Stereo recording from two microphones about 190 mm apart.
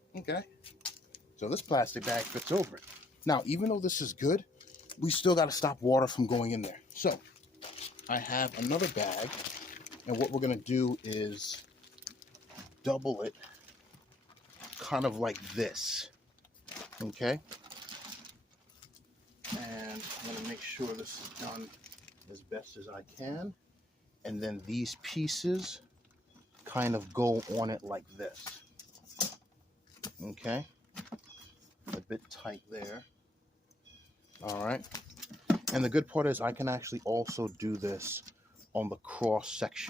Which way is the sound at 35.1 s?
Centre (ahead or behind).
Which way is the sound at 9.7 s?
45° left (ahead or behind).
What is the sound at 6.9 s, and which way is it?
Speech, 50° left (ahead or behind).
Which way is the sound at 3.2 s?
25° left (ahead or behind).